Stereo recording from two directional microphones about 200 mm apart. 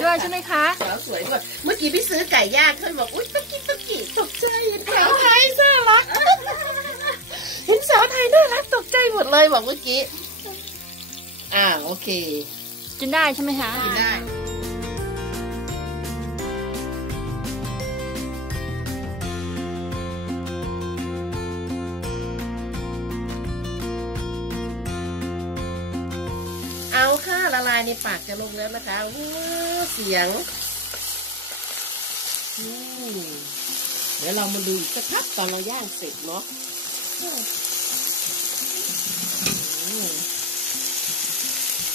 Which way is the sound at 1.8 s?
60° right (ahead or behind).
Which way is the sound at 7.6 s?
20° right (ahead or behind).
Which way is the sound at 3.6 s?
60° right (ahead or behind).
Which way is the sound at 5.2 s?
35° right (ahead or behind).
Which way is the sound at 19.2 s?
Centre (ahead or behind).